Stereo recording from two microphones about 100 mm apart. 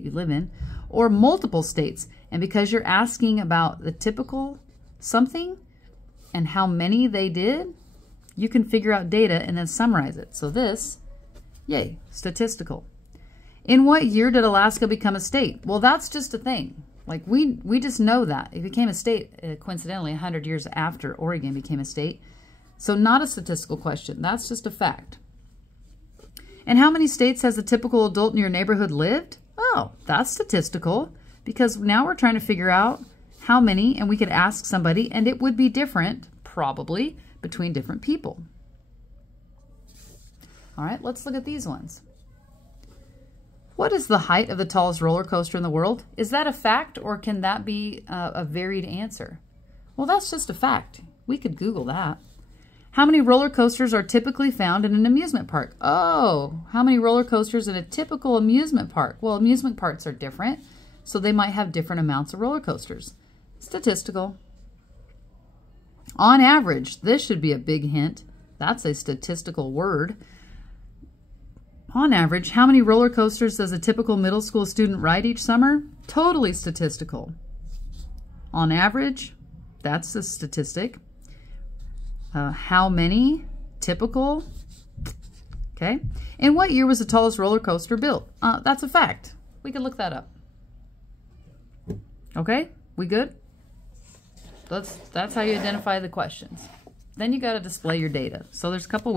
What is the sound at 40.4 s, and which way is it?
Speech, 30° left (ahead or behind).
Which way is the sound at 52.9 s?
20° left (ahead or behind).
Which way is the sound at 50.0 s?
40° left (ahead or behind).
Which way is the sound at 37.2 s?
35° left (ahead or behind).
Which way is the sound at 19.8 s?
10° left (ahead or behind).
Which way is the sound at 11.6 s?
40° left (ahead or behind).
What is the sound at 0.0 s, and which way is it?
A woman's voice, 20° left (ahead or behind).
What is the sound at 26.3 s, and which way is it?
Speech, 30° left (ahead or behind).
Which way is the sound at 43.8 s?
35° left (ahead or behind).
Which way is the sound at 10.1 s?
40° left (ahead or behind).